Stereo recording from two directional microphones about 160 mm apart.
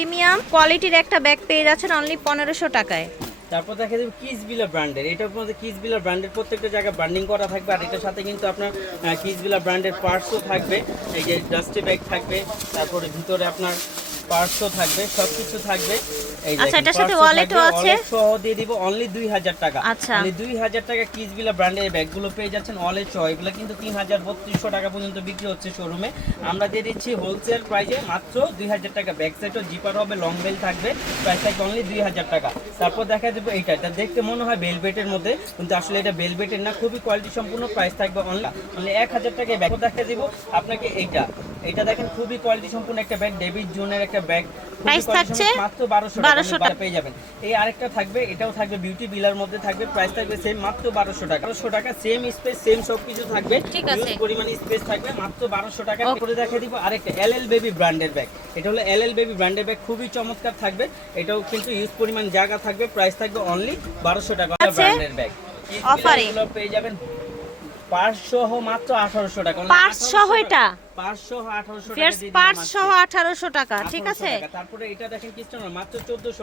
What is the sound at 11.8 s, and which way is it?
Speech, 5° left (ahead or behind).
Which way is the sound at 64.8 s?
10° left (ahead or behind).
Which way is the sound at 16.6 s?
5° left (ahead or behind).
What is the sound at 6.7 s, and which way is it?
Speech, 15° left (ahead or behind).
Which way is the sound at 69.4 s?
Centre (ahead or behind).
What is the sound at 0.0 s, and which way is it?
Speech, 10° left (ahead or behind).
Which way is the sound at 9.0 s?
10° left (ahead or behind).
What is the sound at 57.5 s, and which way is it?
Speech, 20° left (ahead or behind).